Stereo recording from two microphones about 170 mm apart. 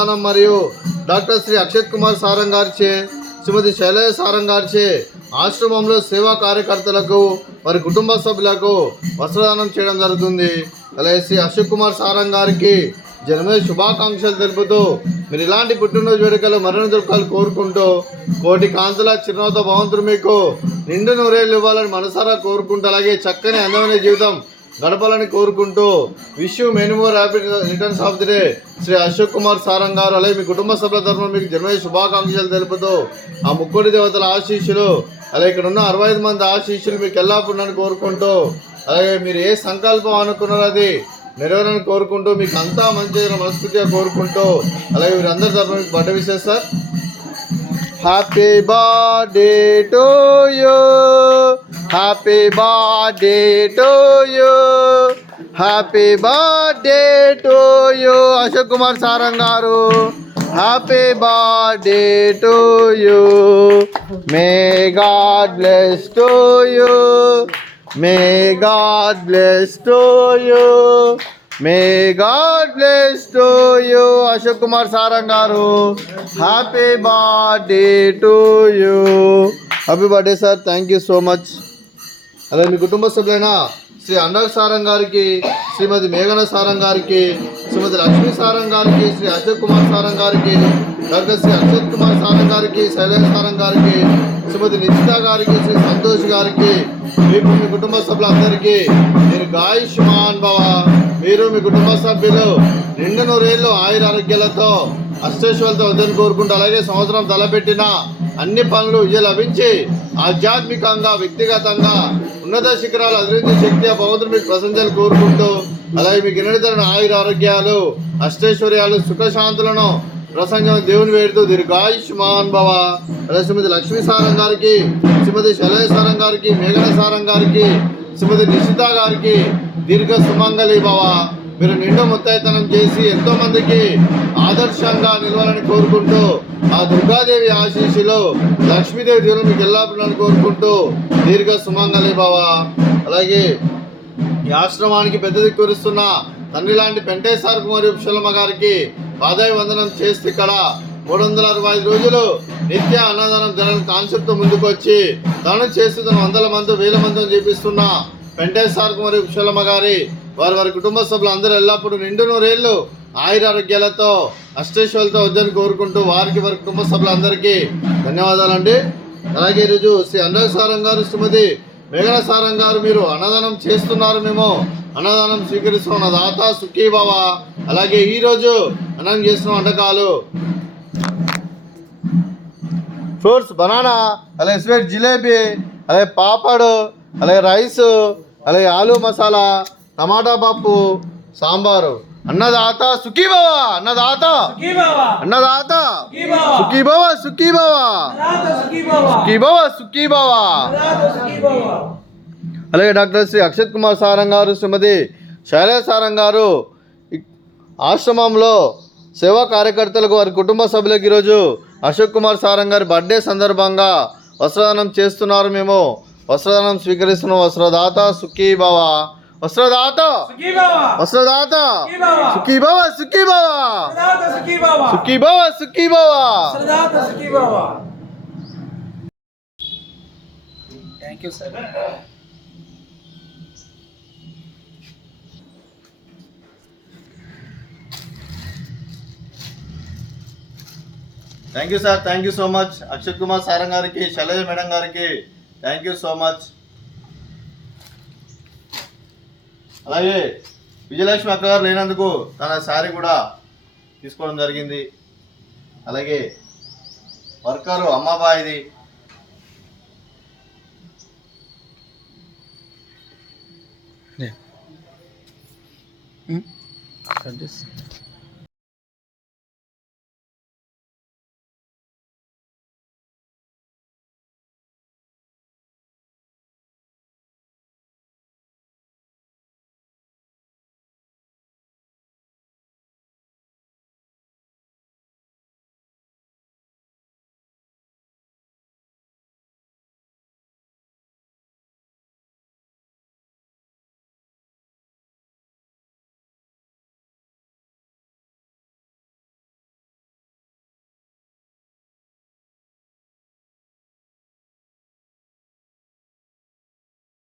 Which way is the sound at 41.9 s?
25° right (ahead or behind).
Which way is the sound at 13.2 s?
20° right (ahead or behind).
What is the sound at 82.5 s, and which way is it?
Speech, 35° right (ahead or behind).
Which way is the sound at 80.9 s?
20° right (ahead or behind).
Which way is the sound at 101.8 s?
55° right (ahead or behind).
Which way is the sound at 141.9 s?
55° right (ahead or behind).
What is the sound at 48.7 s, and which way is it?
Mantra, centre (ahead or behind).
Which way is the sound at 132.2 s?
50° right (ahead or behind).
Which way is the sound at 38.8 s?
25° right (ahead or behind).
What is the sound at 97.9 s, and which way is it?
A man's voice, 55° right (ahead or behind).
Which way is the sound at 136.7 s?
55° right (ahead or behind).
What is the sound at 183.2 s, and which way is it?
A man's voice, 10° left (ahead or behind).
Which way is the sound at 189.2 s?
10° left (ahead or behind).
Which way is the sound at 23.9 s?
60° right (ahead or behind).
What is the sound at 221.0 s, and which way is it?
Speech, 20° right (ahead or behind).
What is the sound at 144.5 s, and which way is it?
A man's voice, 55° right (ahead or behind).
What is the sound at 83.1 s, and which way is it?
Speech, 55° right (ahead or behind).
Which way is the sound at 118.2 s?
55° right (ahead or behind).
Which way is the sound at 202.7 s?
10° right (ahead or behind).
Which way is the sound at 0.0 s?
20° right (ahead or behind).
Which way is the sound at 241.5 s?
10° left (ahead or behind).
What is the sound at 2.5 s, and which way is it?
Speech, 55° right (ahead or behind).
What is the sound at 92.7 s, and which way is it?
Speech, 50° right (ahead or behind).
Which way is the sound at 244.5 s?
15° right (ahead or behind).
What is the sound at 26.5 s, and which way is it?
A man's voice, 20° right (ahead or behind).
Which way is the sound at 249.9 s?
15° right (ahead or behind).